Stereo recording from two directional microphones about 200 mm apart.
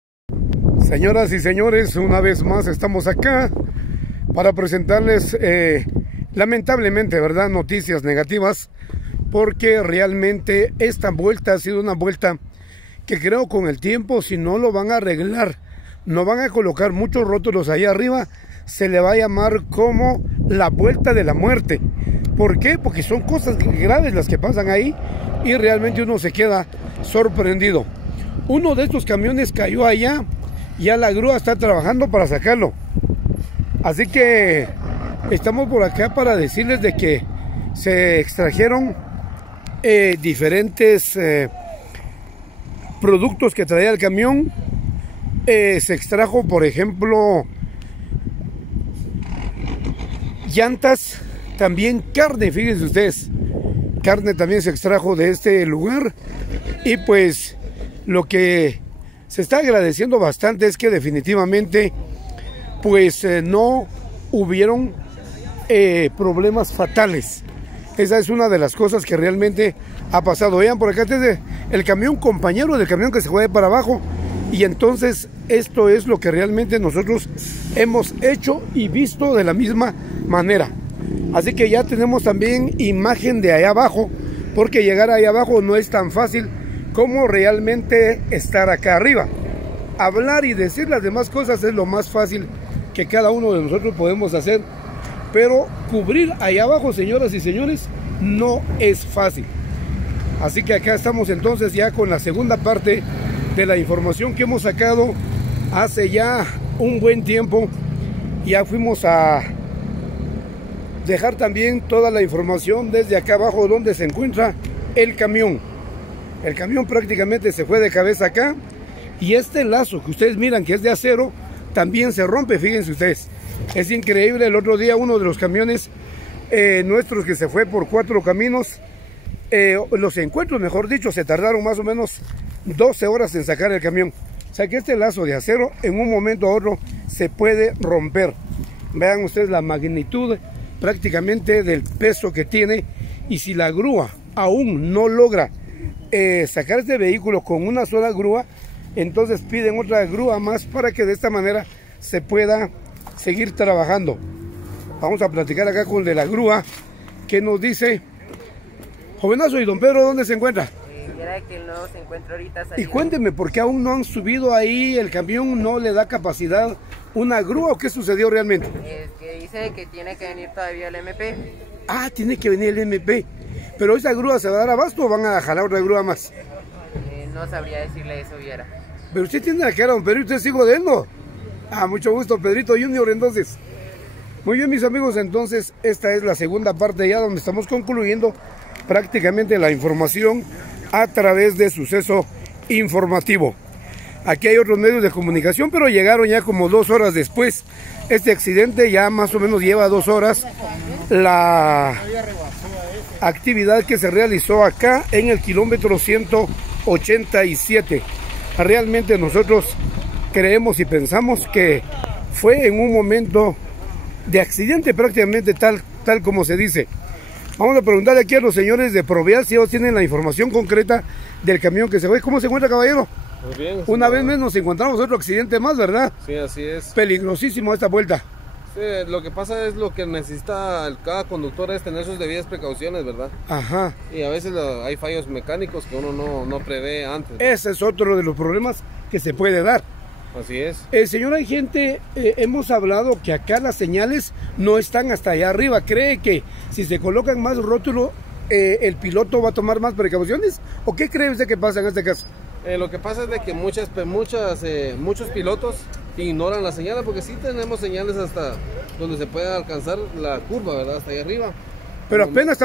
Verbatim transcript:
Señoras y señores, una vez más estamos acá para presentarles eh, lamentablemente, ¿verdad?, noticias negativas, porque realmente esta vuelta ha sido una vuelta que creo con el tiempo, si no lo van a arreglar, no van a colocar muchos rótulos ahí arriba, se le va a llamar como la vuelta de la muerte. ¿Por qué? Porque son cosas graves las que pasan ahí y realmente uno se queda sorprendido. Uno de estos camiones cayó allá, ya la grúa está trabajando para sacarlo. Así que estamos por acá para decirles de que se extrajeron eh, diferentes eh, productos que traía el camión. Eh, se extrajo, por ejemplo, llantas, también carne, fíjense ustedes, carne también se extrajo de este lugar. Y pues lo que se está agradeciendo bastante es que definitivamente pues eh, no hubieron eh, problemas fatales. Esa es una de las cosas que realmente ha pasado. Vean por acá desde el camión compañero del camión que se fue para abajo. Y entonces esto es lo que realmente nosotros hemos hecho y visto de la misma manera. Así que ya tenemos también imagen de allá abajo, porque llegar allá abajo no es tan fácil como realmente estar acá arriba. Hablar y decir las demás cosas es lo más fácil que cada uno de nosotros podemos hacer, pero cubrir allá abajo, señoras y señores, no es fácil. Así que acá estamos entonces ya con la segunda parte de la información que hemos sacado hace ya un buen tiempo. Ya fuimos a dejar también toda la información desde acá abajo donde se encuentra el camión. El camión prácticamente se fue de cabeza acá, y este lazo que ustedes miran que es de acero también se rompe, fíjense ustedes. Es increíble. El otro día uno de los camiones eh, nuestros que se fue por cuatro caminos, eh, los encuentros mejor dicho, se tardaron más o menos doce horas en sacar el camión. O sea que este lazo de acero en un momento a otro se puede romper. Vean ustedes la magnitud prácticamente del peso que tiene, y si la grúa aún no logra eh, sacar este vehículo con una sola grúa, entonces piden otra grúa más para que de esta manera se pueda seguir trabajando. Vamos a platicar acá con el de la grúa, que nos dice, jovenazo, ¿y don Pedro dónde se encuentra? Que no se encuentra ahorita saliendo. Y cuénteme, ¿por qué aún no han subido ahí? ¿El camión no le da capacidad una grúa o qué sucedió realmente? Es que dice que tiene que venir todavía el M P. Ah, tiene que venir el M P. ¿Pero esa grúa se va a dar abasto o van a jalar otra grúa más? Eh, no sabría decirle eso, viera. Pero usted tiene la cara, don Pedro, usted es hijo de él, ¿no? Ah, mucho gusto, Pedrito Junior, entonces. Muy bien, mis amigos, entonces esta es la segunda parte ya donde estamos concluyendo prácticamente la información a través de Suceso Informativo. Aquí hay otros medios de comunicación, pero llegaron ya como dos horas después. Este accidente ya más o menos lleva dos horas. La actividad que se realizó acá en el kilómetro ciento ochenta y siete. Realmente nosotros creemos y pensamos que fue en un momento de accidente prácticamente tal, tal como se dice. Vamos a preguntarle aquí a los señores de Provial si ellos tienen la información concreta del camión que se fue. ¿Cómo se encuentra, caballero? Muy bien. Una vez más nos encontramos otro accidente más, ¿verdad? Sí, así es. Peligrosísimo esta vuelta. Sí, lo que pasa es lo que necesita cada conductor es tener sus debidas precauciones, ¿verdad? Ajá. Y a veces hay fallos mecánicos que uno no, no prevé antes. Ese es otro de los problemas que se puede dar. Así es. Eh, señora, hay gente, eh, hemos hablado que acá las señales no están hasta allá arriba. ¿Cree que si se colocan más rótulo, eh, el piloto va a tomar más precauciones? ¿O qué cree usted que pasa en este caso? Eh, lo que pasa es de que muchas, muchas, eh, muchos pilotos ignoran las señales, porque sí tenemos señales hasta donde se puede alcanzar la curva, ¿verdad? Hasta allá arriba. Pero apenas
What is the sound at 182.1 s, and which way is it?
Speech, 30° left (ahead or behind).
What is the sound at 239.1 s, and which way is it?
Speech, 30° left (ahead or behind).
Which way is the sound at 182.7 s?
30° left (ahead or behind).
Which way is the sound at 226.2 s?
Centre (ahead or behind).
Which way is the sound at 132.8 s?
20° left (ahead or behind).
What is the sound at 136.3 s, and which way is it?
Speech, 15° left (ahead or behind).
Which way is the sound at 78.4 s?
20° right (ahead or behind).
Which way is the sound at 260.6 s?
30° right (ahead or behind).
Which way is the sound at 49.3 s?
30° right (ahead or behind).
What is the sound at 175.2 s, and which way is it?
Speech, 15° left (ahead or behind).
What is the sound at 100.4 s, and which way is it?
Speech, 30° left (ahead or behind).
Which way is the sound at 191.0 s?
Centre (ahead or behind).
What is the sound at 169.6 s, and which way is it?
Speech, centre (ahead or behind).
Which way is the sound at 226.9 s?
20° left (ahead or behind).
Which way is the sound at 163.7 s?
25° left (ahead or behind).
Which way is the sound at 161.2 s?
10° left (ahead or behind).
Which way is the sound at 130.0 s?
25° left (ahead or behind).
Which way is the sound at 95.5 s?
30° left (ahead or behind).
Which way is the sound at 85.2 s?
20° left (ahead or behind).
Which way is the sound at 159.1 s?
25° left (ahead or behind).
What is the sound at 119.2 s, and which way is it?
Speech, 35° left (ahead or behind).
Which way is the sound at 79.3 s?
Centre (ahead or behind).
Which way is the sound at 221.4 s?
15° left (ahead or behind).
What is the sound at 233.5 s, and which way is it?
Speech, 25° left (ahead or behind).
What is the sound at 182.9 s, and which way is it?
Speech, 15° left (ahead or behind).